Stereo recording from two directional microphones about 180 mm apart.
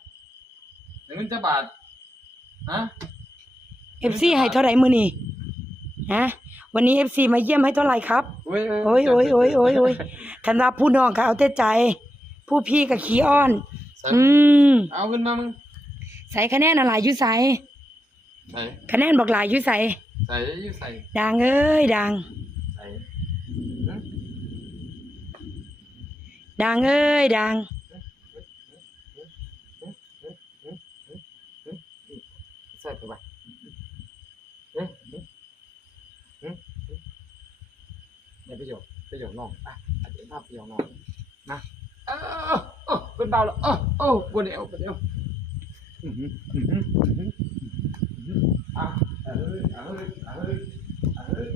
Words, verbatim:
เงินจะบาทฮะเอฟซีให้เท่าไหร่มื้อนี้ฮะวันนี้เอฟซีมาเยี่ยมให้เท่าไหร่ครับโอ้ยโอ้ยโอ้ยโอ้ยโอ้ยโอ้ยทันว่าผู้น้องก็เอาแต่ใจผู้พี่ก็ขี้อ้อนอืมเอาเงินมามึงใส่คะแนนอะไรอยู่ใส่ใส่คะแนนบอกหลายอยู่ใส่ใส่อยู่ใส่ดังเอ้ยดังใส่ดังเอ้ยดังใส่ไปบ้างเนี่ยไปหยอกไปหยอกน้องอ่ะเดี๋ยวภาพไปหยอกน้องนะเออเออเป็นเบาแล้วเออโอ้ปวดเอวปวดเอวอ่ะเออเออเออเออ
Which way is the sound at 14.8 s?
40° right (ahead or behind).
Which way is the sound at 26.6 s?
5° right (ahead or behind).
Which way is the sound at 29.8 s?
10° right (ahead or behind).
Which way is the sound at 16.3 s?
15° right (ahead or behind).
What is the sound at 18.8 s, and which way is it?
A woman's voice, 10° right (ahead or behind).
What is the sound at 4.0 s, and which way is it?
Speech, 5° right (ahead or behind).